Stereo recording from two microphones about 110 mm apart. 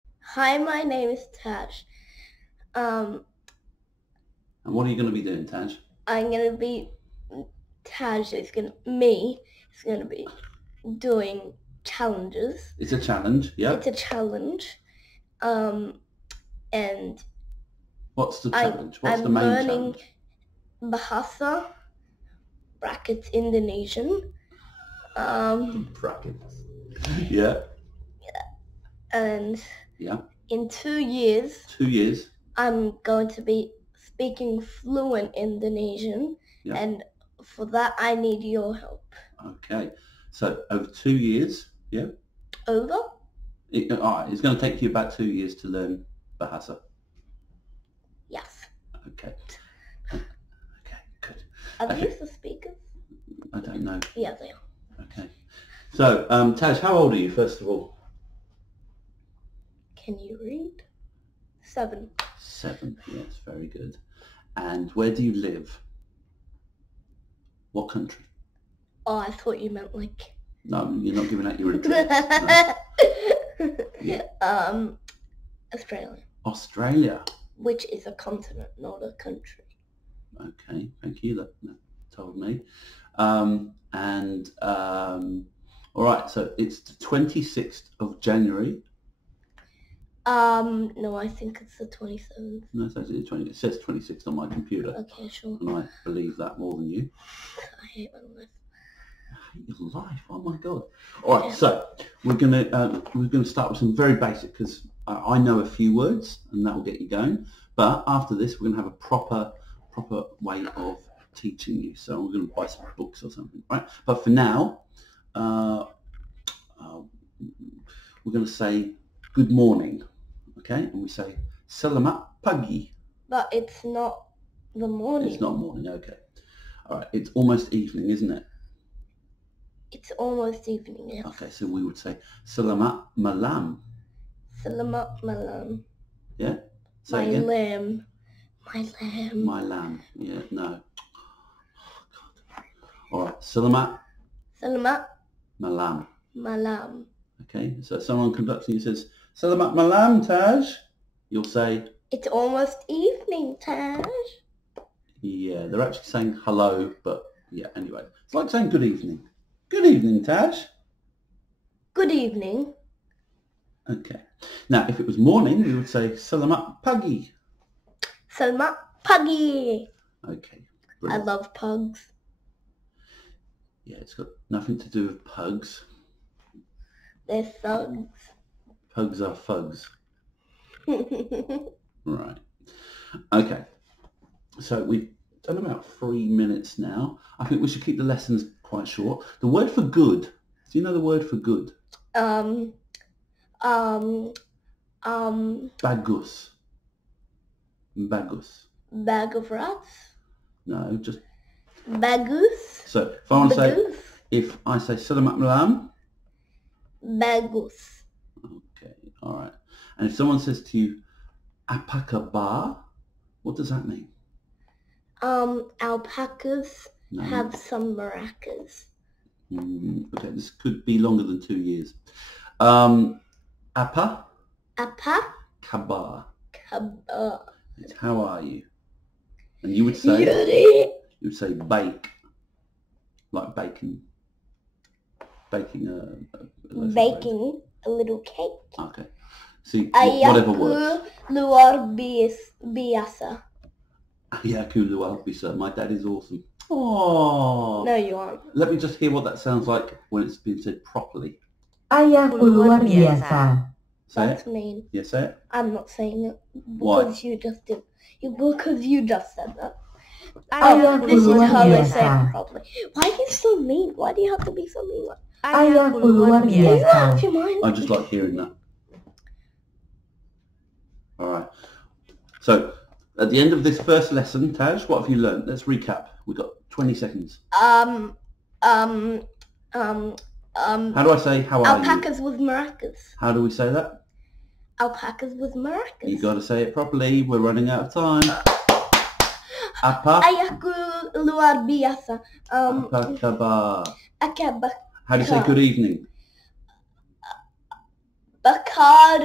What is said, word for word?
Hi, my name is Tash. Um, and what are you going to be doing, Taj? I'm going to be, Taj is going to, me, is going to be doing challenges. It's a challenge, yeah? It's a challenge. Um, and What's the challenge? I, What's I'm the main challenge? I'm learning Bahasa, brackets Indonesian. Um, brackets. Yeah. Yeah. And yeah. in two years. Two years. I'm going to be speaking fluent Indonesian, yeah. and for that I need your help. Okay. So over two years, yeah? Over? It, all right. It's going to take you about two years to learn Bahasa. Yes. Okay. Okay, good. Are okay. these the speakers? I don't know. Yeah, they are. Okay. So, um, Taj, how old are you, first of all? Can you read? Seven. Seven, yes, very good. And where do you live? What country? Oh, I thought you meant like... No, you're not giving out your address. No. Yeah. Um, Australia. Australia? Which is a continent, not a country. Okay, thank you, that, that told me. Um, and, um, all right, so it's the twenty-sixth of January. Um, no, I think it's the twenty-seventh. No, it's actually the twentieth. It says twenty-sixth on my computer. Okay, sure. And I believe that more than you. I hate my life. I hate your life. Oh my god. All right, yeah. so we're gonna um, we're gonna start with some very basic, because I, I know a few words, and that will get you going. But after this, we're gonna have a proper proper way of teaching you. So we're gonna buy some books or something, right? But for now, uh, uh, we're gonna say good morning. Okay, and we say selamat pagi. But it's not the morning. It's not morning, okay. All right, it's almost evening, isn't it? It's almost evening, yes. Okay, so we would say selamat malam. Selamat malam. Yeah? Say my again. lamb. My lamb. My lamb, yeah, no. Oh, God. All right, selamat. Selamat. Malam. Malam. Okay, so someone conducting you says, selamat malam, Taj. You'll say, it's almost evening, Taj. Yeah, they're actually saying hello, but yeah, anyway. It's like saying good evening. Good evening, Taj. Good evening. Okay. Now, if it was morning, we would say selamat pagi. Selamat pagi. Okay. Brilliant. I love pugs. Yeah, it's got nothing to do with pugs. They're thugs. Pugs are thugs. Right. Okay. So we've done about three minutes now. I think we should keep the lessons quite short. The word for good. Do you know the word for good? Um. Um. Um. Bagus. Bagus. Bag of rats? No, just. Bagus. So if I want to say, if I say selamat malam. Bagus. Okay, all right. And if someone says to you, apa kabar, what does that mean? Um, alpacas no. have some maracas. Mm, okay, this could be longer than two years. Um, apa? Apa? Kabar. Kabar. It's how are you? And you would say, Yuri. you would say bake, like bacon. Baking a, a, a baking a little cake. Okay. See, whatever works. Luar biasa. Ayaku luar biasa. My dad is awesome. Oh. No, you aren't. Let me just hear what that sounds like when it's been said properly. Ayaku luar biasa. Say That's it. mean. Yeah, say it. I'm not saying it because Why? you just did. You because you just said that. Oh, this is how they say it properly. Why are you so mean? Why do you have to be so mean? Ayaku luar biasa. I just like hearing that. All right. So, at the end of this first lesson, Taj, what have you learned? Let's recap. We've got twenty seconds. Um, um, um, um. How do I say how are you? Alpacas with maracas. How do we say that? Alpacas with maracas. You got to say it properly. We're running out of time. Apa? Ayaku luar biasa. Um. Apa kabar? Akaba. How do you say good evening? Bakar.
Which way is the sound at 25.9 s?
45° right (ahead or behind).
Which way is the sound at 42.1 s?
Centre (ahead or behind).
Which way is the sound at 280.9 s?
45° right (ahead or behind).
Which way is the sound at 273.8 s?
40° right (ahead or behind).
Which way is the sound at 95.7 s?
45° right (ahead or behind).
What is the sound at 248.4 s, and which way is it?
Speech, 45° right (ahead or behind).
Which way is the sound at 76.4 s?
45° right (ahead or behind).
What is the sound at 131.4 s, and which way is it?
Speech, 35° right (ahead or behind).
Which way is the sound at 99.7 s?
45° right (ahead or behind).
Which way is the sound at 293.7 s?
Centre (ahead or behind).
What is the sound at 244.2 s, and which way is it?
Speech, 45° right (ahead or behind).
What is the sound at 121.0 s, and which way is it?
Speech, 40° right (ahead or behind).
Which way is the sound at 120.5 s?
40° right (ahead or behind).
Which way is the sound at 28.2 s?
Centre (ahead or behind).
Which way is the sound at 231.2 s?
35° right (ahead or behind).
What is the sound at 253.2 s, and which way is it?
Speech, centre (ahead or behind).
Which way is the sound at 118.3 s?
40° right (ahead or behind).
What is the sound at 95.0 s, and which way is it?
Speech, centre (ahead or behind).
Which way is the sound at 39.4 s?
45° right (ahead or behind).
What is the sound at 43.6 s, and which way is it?
Speech, 45° right (ahead or behind).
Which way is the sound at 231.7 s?
40° right (ahead or behind).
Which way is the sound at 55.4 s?
40° right (ahead or behind).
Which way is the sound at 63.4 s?
45° right (ahead or behind).